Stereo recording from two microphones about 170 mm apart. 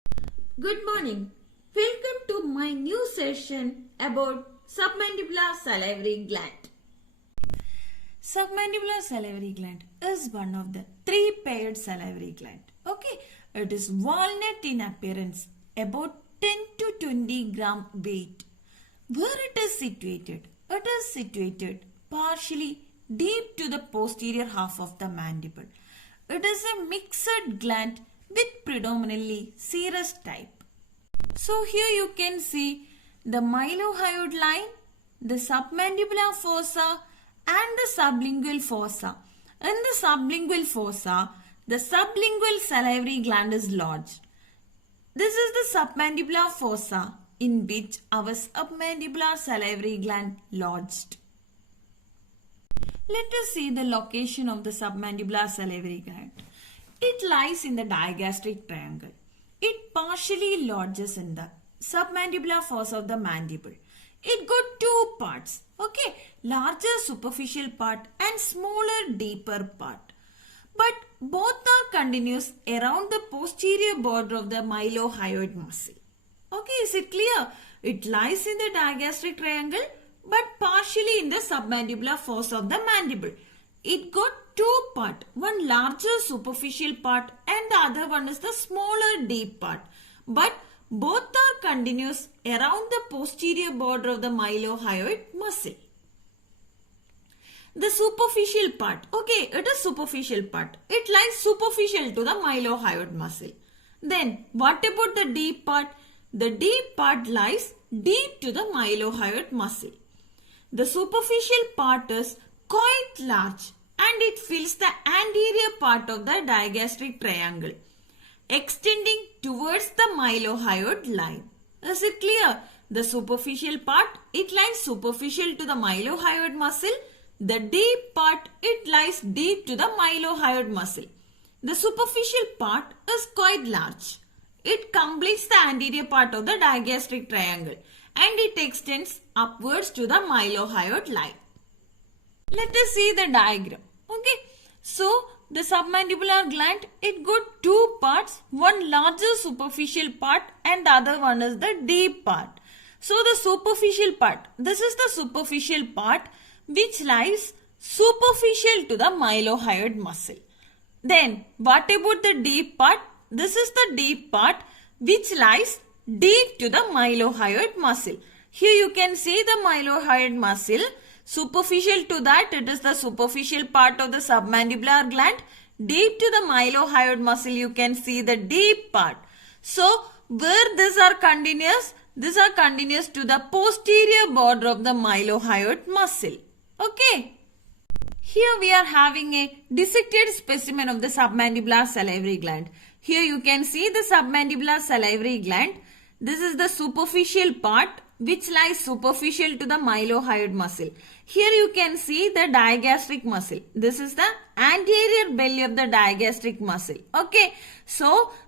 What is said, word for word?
Good morning. Welcome to my new session about submandibular salivary gland. Submandibular salivary gland is one of the three paired salivary gland. Okay, it is walnut in appearance, about ten to twenty gram weight. Where it is situated? It is situated partially deep to the posterior half of the mandible. It is a mixed gland with predominantly serous type. So here you can see the mylohyoid line, the submandibular fossa and the sublingual fossa. In the sublingual fossa, the sublingual salivary gland is lodged. This is the submandibular fossa in which our submandibular salivary gland lodged. Let us see the location of the submandibular salivary gland. It lies in the digastric triangle. It partially lodges in the submandibular fossa of the mandible. It got two parts, okay, larger superficial part and smaller deeper part. But both are continuous around the posterior border of the mylohyoid muscle. Okay, is it clear? It lies in the digastric triangle but partially in the submandibular fossa of the mandible. It got two parts, one larger superficial part and the other one is the smaller deep part. But both are continuous around the posterior border of the mylohyoid muscle. The superficial part, okay, it is superficial part. It lies superficial to the mylohyoid muscle. Then what about the deep part? The deep part lies deep to the mylohyoid muscle. The superficial part is quite large and it fills the anterior part of the digastric triangle, extending towards the mylohyoid line. Is it clear? The superficial part, it lies superficial to the mylohyoid muscle. The deep part, it lies deep to the mylohyoid muscle. The superficial part is quite large. It completes the anterior part of the digastric triangle and it extends upwards to the mylohyoid line. Let us see the diagram. Okay, so the submandibular gland, it got two parts, one larger superficial part and the other one is the deep part. So the superficial part, this is the superficial part which lies superficial to the mylohyoid muscle. Then what about the deep part? This is the deep part which lies deep to the mylohyoid muscle. Here you can see the mylohyoid muscle. Superficial to that, it is the superficial part of the submandibular gland. Deep to the mylohyoid muscle, you can see the deep part. So where these are continuous? These are continuous to the posterior border of the mylohyoid muscle. Okay. Here we are having a dissected specimen of the submandibular salivary gland. Here you can see the submandibular salivary gland. This is the superficial part which lies superficial to the mylohyoid muscle. Here you can see the digastric muscle. This is the anterior belly of the digastric muscle. Okay. So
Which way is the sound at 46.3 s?
50° right (ahead or behind).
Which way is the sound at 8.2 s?
45° right (ahead or behind).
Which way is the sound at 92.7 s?
40° right (ahead or behind).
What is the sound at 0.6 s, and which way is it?
A woman's voice, 25° right (ahead or behind).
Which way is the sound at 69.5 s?
55° right (ahead or behind).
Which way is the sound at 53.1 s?
50° right (ahead or behind).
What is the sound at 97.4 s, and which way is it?
A woman's voice, 40° right (ahead or behind).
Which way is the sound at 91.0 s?
40° right (ahead or behind).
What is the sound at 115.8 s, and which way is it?
A woman's voice, 35° right (ahead or behind).